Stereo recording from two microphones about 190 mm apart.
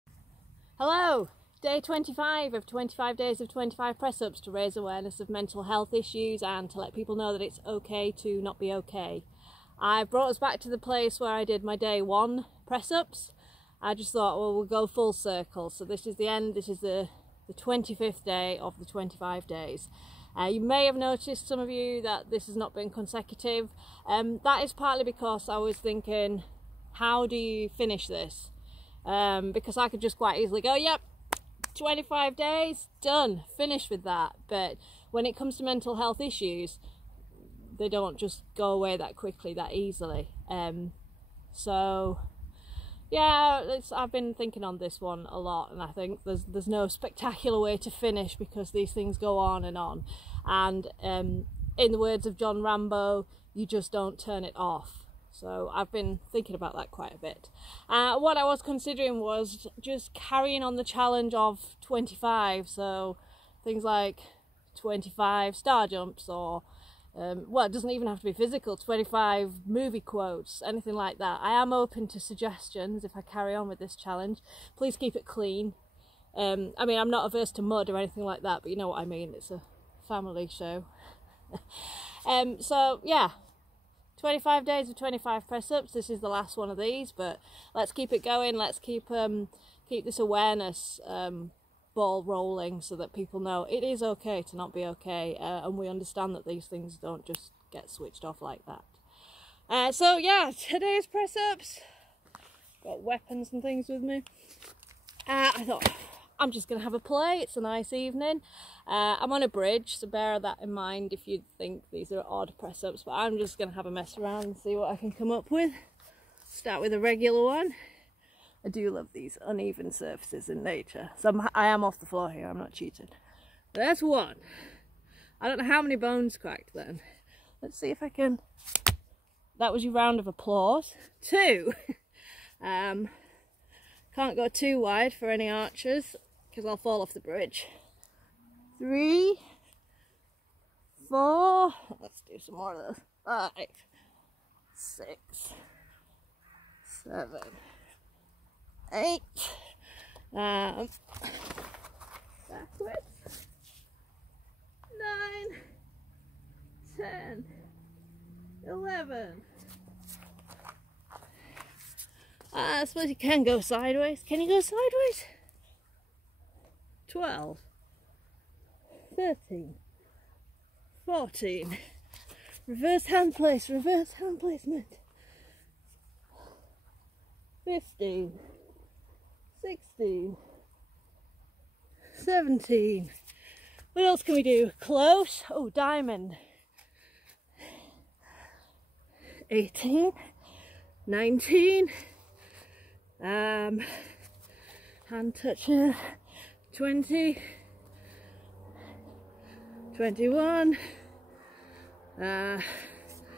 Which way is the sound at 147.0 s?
Centre (ahead or behind).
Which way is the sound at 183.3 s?
10° right (ahead or behind).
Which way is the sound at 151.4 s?
5° right (ahead or behind).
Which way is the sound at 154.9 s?
Centre (ahead or behind).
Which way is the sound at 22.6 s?
5° right (ahead or behind).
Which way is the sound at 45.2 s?
5° right (ahead or behind).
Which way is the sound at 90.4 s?
5° right (ahead or behind).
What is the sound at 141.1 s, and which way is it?
Speech, 5° right (ahead or behind).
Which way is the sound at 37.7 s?
5° right (ahead or behind).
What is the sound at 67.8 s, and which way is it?
Speech, 5° right (ahead or behind).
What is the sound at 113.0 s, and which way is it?
Speech, centre (ahead or behind).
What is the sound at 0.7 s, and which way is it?
Speech, 5° right (ahead or behind).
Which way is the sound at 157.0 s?
Centre (ahead or behind).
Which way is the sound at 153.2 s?
15° right (ahead or behind).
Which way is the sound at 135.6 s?
5° right (ahead or behind).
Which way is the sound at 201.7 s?
5° right (ahead or behind).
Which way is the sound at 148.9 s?
Centre (ahead or behind).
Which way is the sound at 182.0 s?
15° right (ahead or behind).